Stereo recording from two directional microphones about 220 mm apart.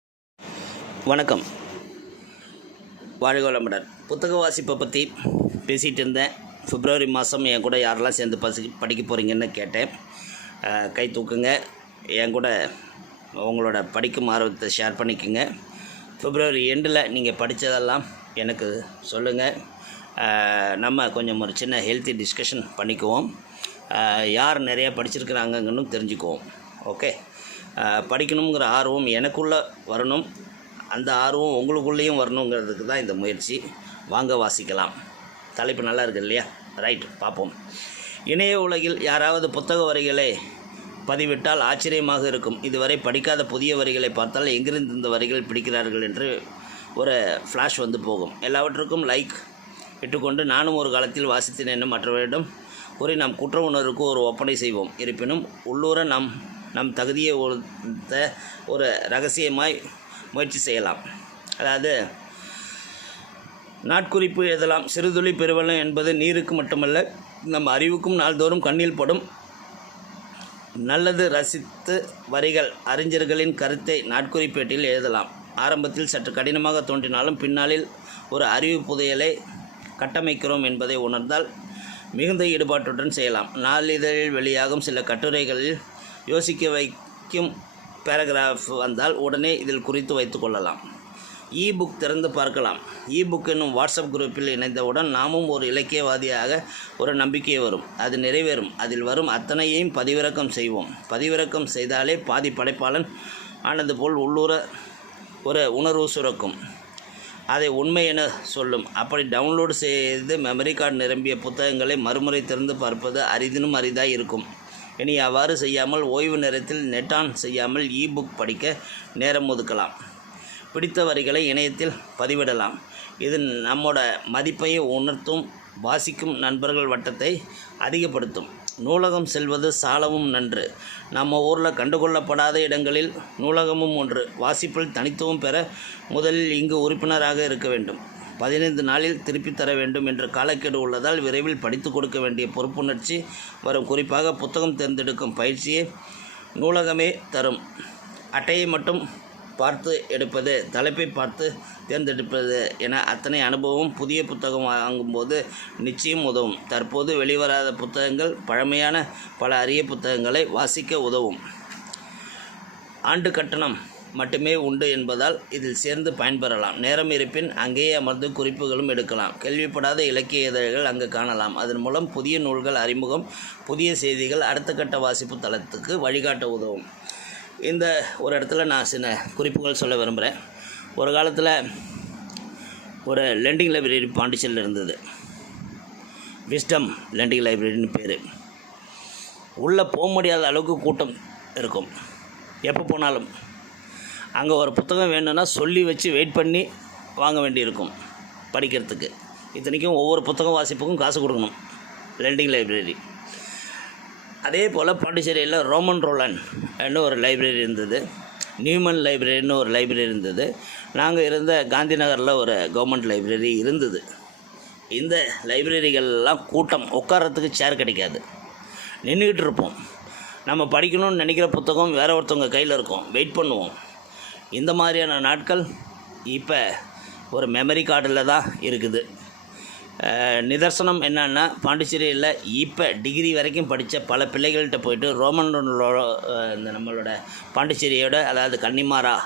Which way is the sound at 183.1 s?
45° right (ahead or behind).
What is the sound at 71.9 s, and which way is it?
A man's voice, 50° right (ahead or behind).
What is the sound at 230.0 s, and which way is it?
Speech, 50° right (ahead or behind).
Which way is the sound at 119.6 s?
55° right (ahead or behind).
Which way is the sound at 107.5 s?
55° right (ahead or behind).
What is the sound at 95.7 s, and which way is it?
Speech, 55° right (ahead or behind).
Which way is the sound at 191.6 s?
45° right (ahead or behind).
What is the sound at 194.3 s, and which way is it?
A man's voice, 50° right (ahead or behind).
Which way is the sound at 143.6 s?
50° right (ahead or behind).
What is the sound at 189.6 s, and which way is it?
Speech, 45° right (ahead or behind).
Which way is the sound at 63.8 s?
50° right (ahead or behind).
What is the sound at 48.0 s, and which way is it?
A man's voice, 55° right (ahead or behind).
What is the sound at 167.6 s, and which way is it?
Speech, 55° right (ahead or behind).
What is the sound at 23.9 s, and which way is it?
Speech, 45° right (ahead or behind).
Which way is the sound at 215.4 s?
50° right (ahead or behind).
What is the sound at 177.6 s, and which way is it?
Speech, 50° right (ahead or behind).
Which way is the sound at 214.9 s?
50° right (ahead or behind).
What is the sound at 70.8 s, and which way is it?
A man's voice, 50° right (ahead or behind).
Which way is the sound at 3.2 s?
50° right (ahead or behind).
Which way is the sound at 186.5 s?
50° right (ahead or behind).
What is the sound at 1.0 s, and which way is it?
Speech, 45° right (ahead or behind).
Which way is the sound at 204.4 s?
55° right (ahead or behind).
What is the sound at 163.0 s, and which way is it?
A man's voice, 50° right (ahead or behind).